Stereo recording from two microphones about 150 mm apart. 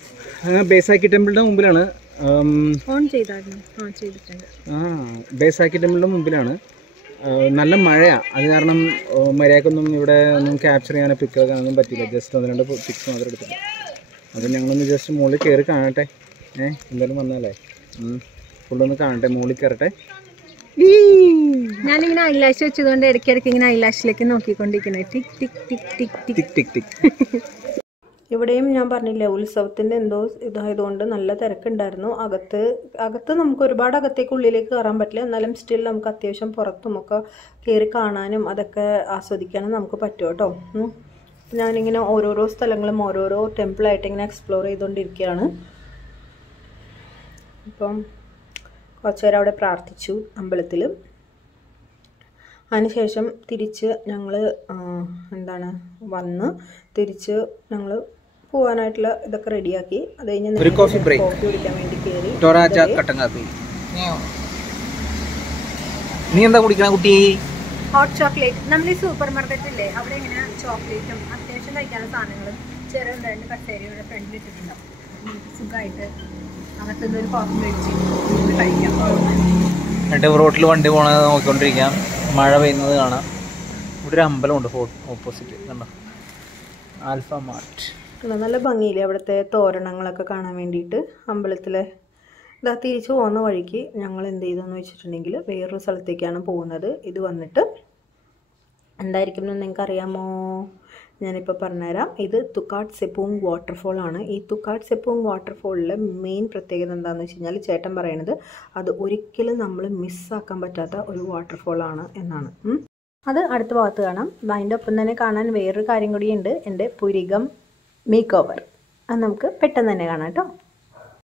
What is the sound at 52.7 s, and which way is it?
Speech, 20° left (ahead or behind).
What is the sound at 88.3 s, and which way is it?
Speech, 35° left (ahead or behind).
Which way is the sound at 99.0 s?
15° left (ahead or behind).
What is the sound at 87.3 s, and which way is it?
Speech, 15° right (ahead or behind).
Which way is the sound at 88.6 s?
20° left (ahead or behind).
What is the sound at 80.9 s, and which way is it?
Speech, 5° right (ahead or behind).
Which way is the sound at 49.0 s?
20° left (ahead or behind).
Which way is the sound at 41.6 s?
15° left (ahead or behind).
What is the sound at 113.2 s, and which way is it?
Speech, 5° left (ahead or behind).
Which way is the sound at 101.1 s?
20° left (ahead or behind).